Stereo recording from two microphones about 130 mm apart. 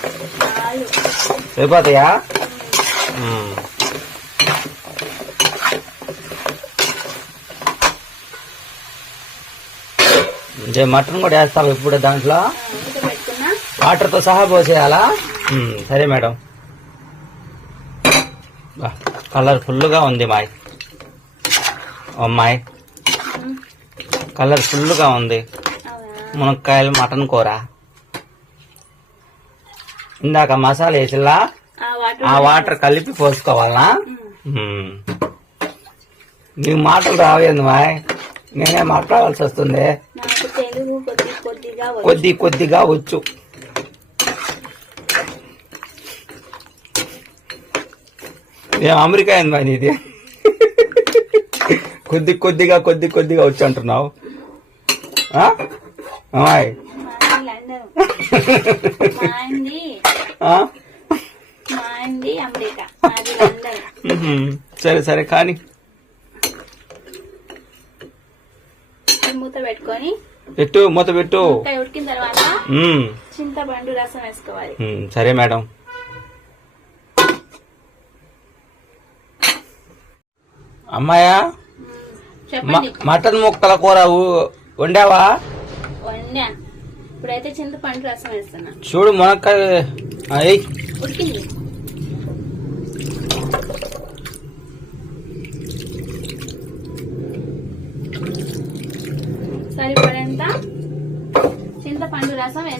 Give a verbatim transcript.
సరిపోతాయా? అంటే మటన్ కూడా వేస్తాం ఇప్పుడు దాంట్లో వాటర్తో సహా పోసేయాలా? సరే మేడం. కలర్ఫుల్గా ఉంది మాయ్. అమ్మాయి కలర్ఫుల్గా ఉంది. మునక్కాయలు మటన్ కూర. ఇందాక మసాలా వేసిలా ఆ వాటర్ కలిపి పోసుకోవాలా? నీకు మాటలు రావేంది మాయ్, నేనే మాట్లాడాల్సి వస్తుంది. కొద్ది కొద్దిగా వచ్చు. ఏం అమెరికా ఏంది మాయ్ నీది? కొద్ది కొద్దిగా కొద్ది కొద్దిగా వచ్చు అంటున్నావు. అమ్మాయి సరే సరే కానీ మూత పెట్టుకొని పెట్టు. మూత పెట్టు. ఉడికిన తర్వాత చింతపండు రసం వేసుకోవాలి. సరే మేడం. అమ్మాయా మటన్ ముక్కల కూర వండావా? వండా. ఇప్పుడైతే చింతపండు రసం వేస్తున్నా. చూడు మునక్కాయ ఉడికింది. సరిపడేంత చింతపండు రసం వేస్తాను.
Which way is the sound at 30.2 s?
15° right (ahead or behind).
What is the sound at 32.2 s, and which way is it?
Speech, 5° right (ahead or behind).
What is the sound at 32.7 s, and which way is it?
Speech, 15° right (ahead or behind).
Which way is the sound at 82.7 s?
Centre (ahead or behind).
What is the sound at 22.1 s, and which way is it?
Speech, centre (ahead or behind).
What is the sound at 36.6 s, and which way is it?
Speech, 5° right (ahead or behind).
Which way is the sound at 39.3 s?
15° right (ahead or behind).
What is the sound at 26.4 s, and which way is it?
Speech, 5° right (ahead or behind).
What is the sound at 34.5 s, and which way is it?
Speech, centre (ahead or behind).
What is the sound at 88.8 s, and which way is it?
Speech, centre (ahead or behind).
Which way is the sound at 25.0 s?
Centre (ahead or behind).